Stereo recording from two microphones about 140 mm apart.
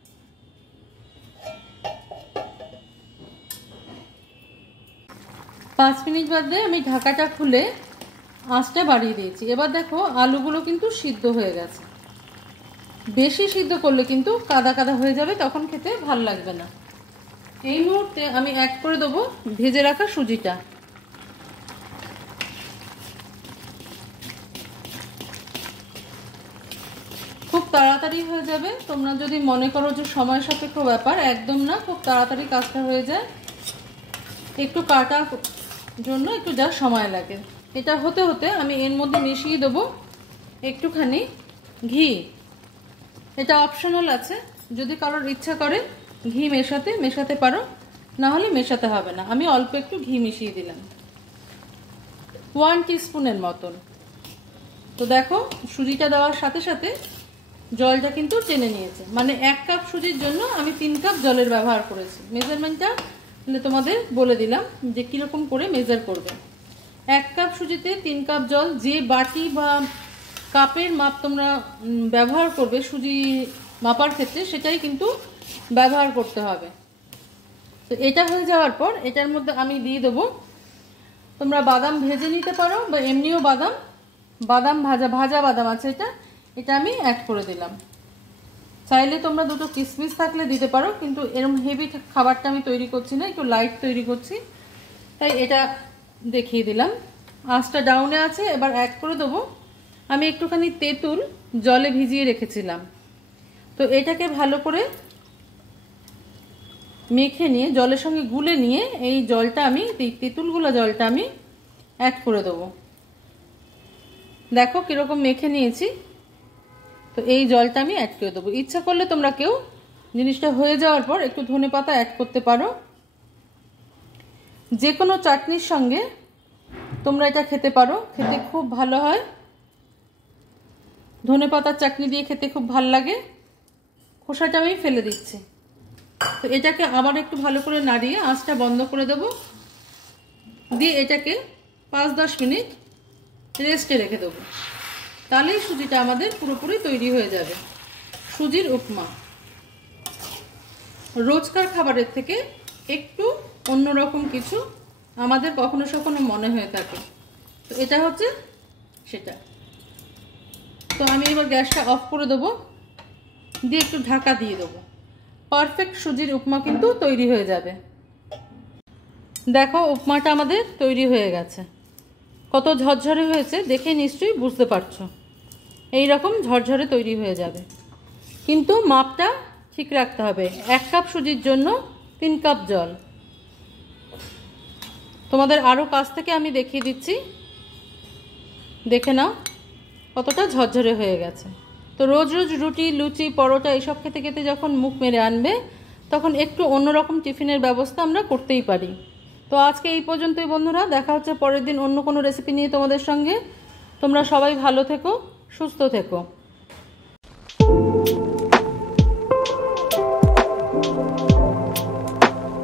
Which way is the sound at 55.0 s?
45° right (ahead or behind).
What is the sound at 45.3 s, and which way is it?
A woman's voice, centre (ahead or behind).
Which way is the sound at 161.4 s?
60° right (ahead or behind).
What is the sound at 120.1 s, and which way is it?
A woman's voice, 10° right (ahead or behind).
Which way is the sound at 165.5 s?
30° right (ahead or behind).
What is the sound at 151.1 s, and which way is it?
Speech, 90° right.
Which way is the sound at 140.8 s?
75° right (ahead or behind).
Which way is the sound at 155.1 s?
80° right.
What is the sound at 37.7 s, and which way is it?
A woman's voice, 30° left (ahead or behind).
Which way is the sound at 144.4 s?
10° right (ahead or behind).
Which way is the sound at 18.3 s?
30° left (ahead or behind).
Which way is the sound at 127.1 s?
20° right (ahead or behind).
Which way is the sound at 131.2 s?
45° right (ahead or behind).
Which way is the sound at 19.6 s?
Centre (ahead or behind).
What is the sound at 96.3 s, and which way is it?
A woman's voice, 45° left (ahead or behind).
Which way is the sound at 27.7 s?
40° right (ahead or behind).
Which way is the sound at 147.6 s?
15° right (ahead or behind).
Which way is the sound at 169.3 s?
5° right (ahead or behind).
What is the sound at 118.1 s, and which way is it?
A woman's voice, centre (ahead or behind).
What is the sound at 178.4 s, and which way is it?
A woman's voice, 25° right (ahead or behind).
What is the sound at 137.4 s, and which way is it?
Speech, 60° right (ahead or behind).